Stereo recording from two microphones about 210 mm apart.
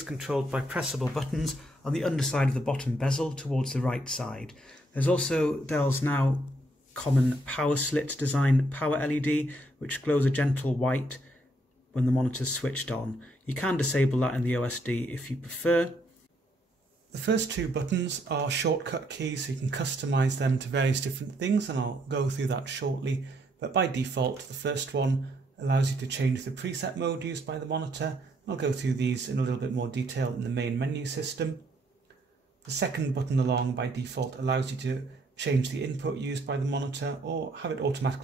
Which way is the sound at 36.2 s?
55° right (ahead or behind).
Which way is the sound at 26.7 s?
55° right (ahead or behind).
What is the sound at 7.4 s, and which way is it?
Speech, 5° left (ahead or behind).